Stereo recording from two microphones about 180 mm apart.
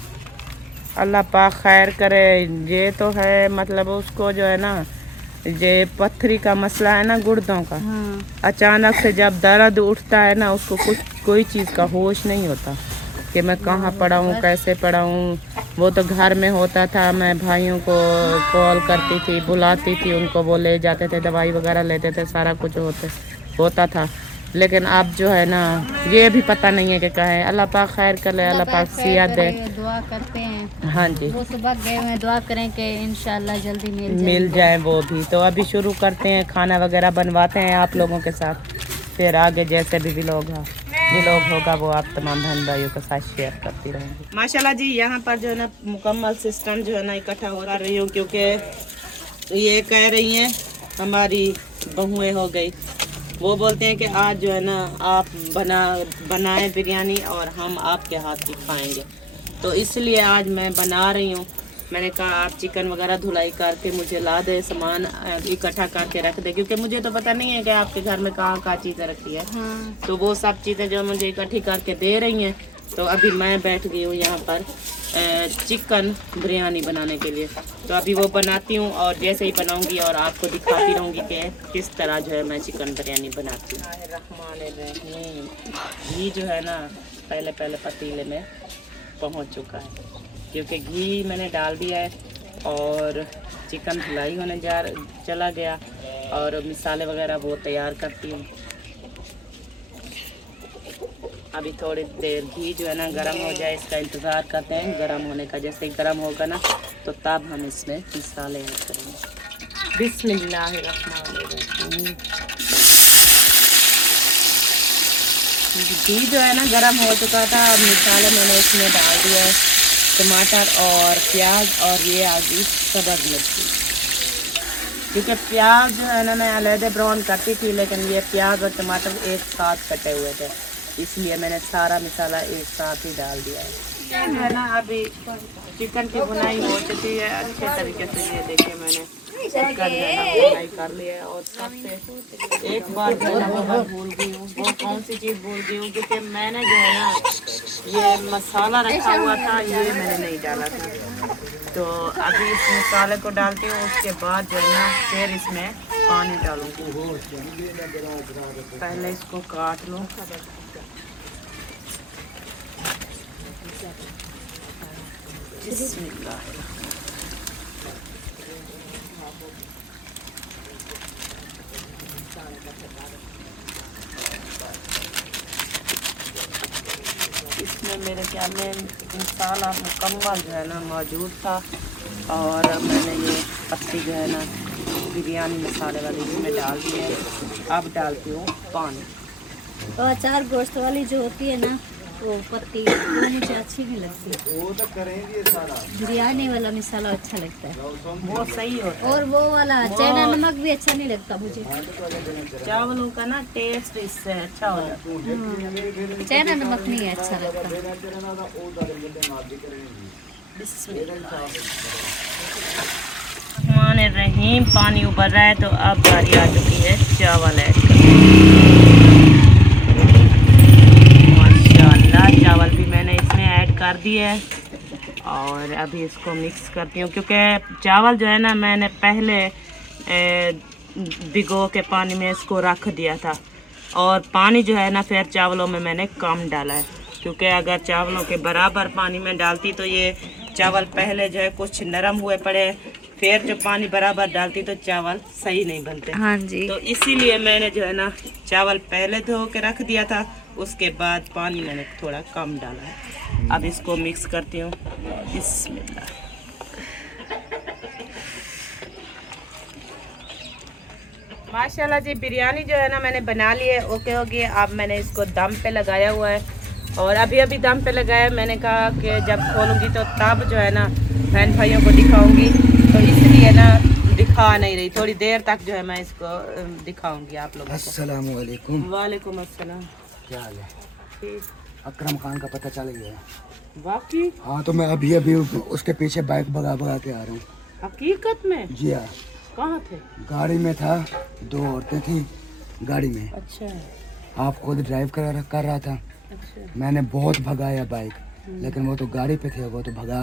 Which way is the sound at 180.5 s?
5° right (ahead or behind).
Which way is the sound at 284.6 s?
40° left (ahead or behind).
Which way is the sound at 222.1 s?
Centre (ahead or behind).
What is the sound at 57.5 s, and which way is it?
Speech, 30° right (ahead or behind).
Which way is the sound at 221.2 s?
35° left (ahead or behind).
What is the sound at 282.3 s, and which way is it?
Speech, 10° left (ahead or behind).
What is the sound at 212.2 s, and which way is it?
Water, centre (ahead or behind).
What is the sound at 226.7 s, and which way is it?
Speech, 5° left (ahead or behind).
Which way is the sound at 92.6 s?
15° right (ahead or behind).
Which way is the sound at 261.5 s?
5° right (ahead or behind).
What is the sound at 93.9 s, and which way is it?
Speech, centre (ahead or behind).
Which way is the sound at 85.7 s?
Centre (ahead or behind).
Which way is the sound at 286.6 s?
25° left (ahead or behind).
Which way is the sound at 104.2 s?
25° right (ahead or behind).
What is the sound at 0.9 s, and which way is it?
Speech, 15° right (ahead or behind).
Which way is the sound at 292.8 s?
45° left (ahead or behind).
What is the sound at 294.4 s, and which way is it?
Speech, 5° left (ahead or behind).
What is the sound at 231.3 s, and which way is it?
A man's voice, 5° right (ahead or behind).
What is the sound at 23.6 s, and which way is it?
Speech, 20° right (ahead or behind).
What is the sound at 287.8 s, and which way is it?
Speech, 10° right (ahead or behind).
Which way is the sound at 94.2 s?
15° right (ahead or behind).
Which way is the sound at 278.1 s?
65° left (ahead or behind).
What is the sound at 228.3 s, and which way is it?
Speech, 15° right (ahead or behind).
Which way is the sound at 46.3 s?
10° right (ahead or behind).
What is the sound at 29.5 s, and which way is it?
Speech, 20° left (ahead or behind).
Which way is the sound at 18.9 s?
10° right (ahead or behind).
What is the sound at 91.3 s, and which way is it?
Speech, 20° right (ahead or behind).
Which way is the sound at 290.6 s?
Centre (ahead or behind).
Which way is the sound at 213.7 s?
5° right (ahead or behind).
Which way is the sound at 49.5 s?
25° right (ahead or behind).